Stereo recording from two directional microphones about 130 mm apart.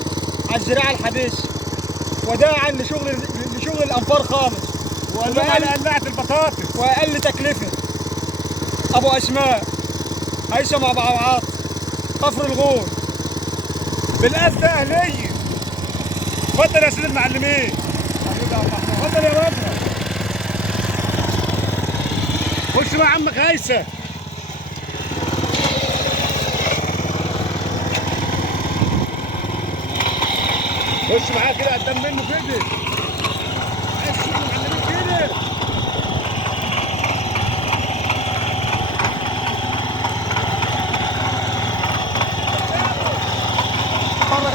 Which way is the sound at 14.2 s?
15° left (ahead or behind).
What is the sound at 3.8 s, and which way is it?
Speech, 15° left (ahead or behind).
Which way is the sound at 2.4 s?
10° left (ahead or behind).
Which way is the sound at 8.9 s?
5° left (ahead or behind).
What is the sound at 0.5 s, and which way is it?
Speech, 10° left (ahead or behind).